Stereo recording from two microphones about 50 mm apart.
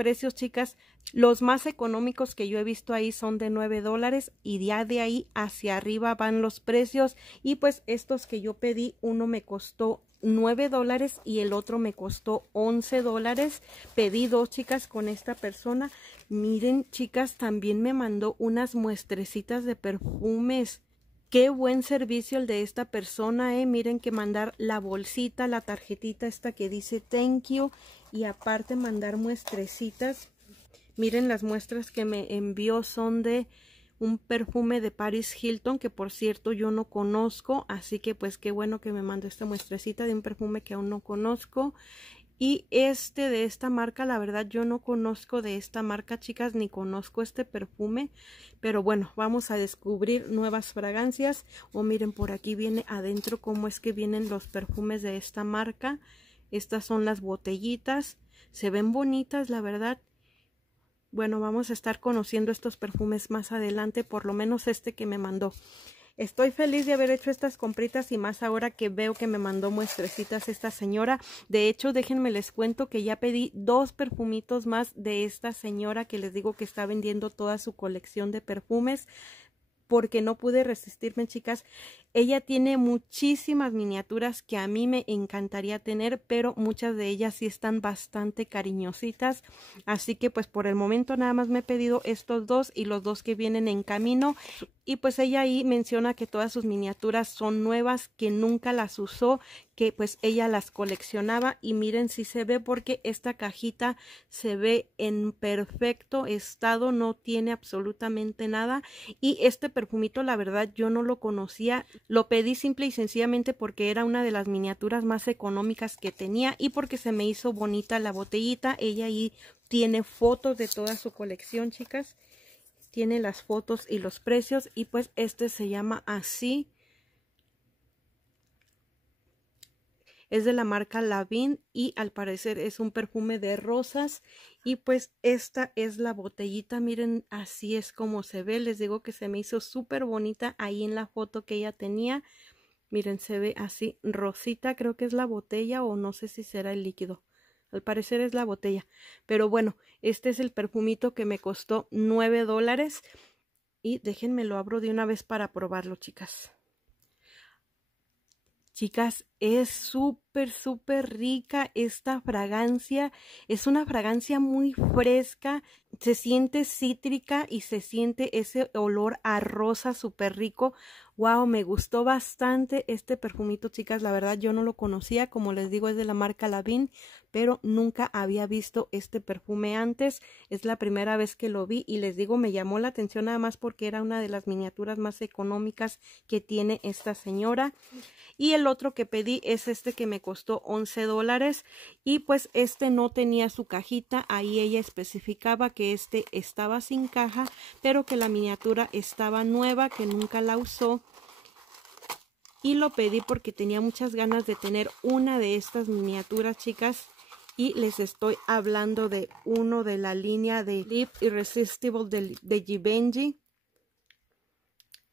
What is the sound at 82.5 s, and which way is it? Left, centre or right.
Speech, centre.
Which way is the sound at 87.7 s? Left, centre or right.
Centre.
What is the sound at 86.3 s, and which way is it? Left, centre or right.
A woman's voice, centre.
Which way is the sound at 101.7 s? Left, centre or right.
Left.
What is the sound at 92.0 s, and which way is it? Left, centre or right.
Speech, centre.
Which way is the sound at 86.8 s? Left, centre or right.
Centre.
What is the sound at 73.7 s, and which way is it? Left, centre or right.
Speech, left.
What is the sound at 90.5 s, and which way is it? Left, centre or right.
Speech, right.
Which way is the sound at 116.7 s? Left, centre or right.
Centre.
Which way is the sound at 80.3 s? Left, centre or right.
Left.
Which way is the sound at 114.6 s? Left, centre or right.
Right.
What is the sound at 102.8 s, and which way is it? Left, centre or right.
Speech, left.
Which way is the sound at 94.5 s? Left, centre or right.
Centre.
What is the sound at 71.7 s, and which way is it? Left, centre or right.
A woman's voice, centre.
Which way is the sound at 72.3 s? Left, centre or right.
Left.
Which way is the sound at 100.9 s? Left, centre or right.
Centre.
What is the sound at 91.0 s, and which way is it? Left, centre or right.
Speech, centre.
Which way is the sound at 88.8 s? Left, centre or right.
Left.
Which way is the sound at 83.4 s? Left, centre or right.
Centre.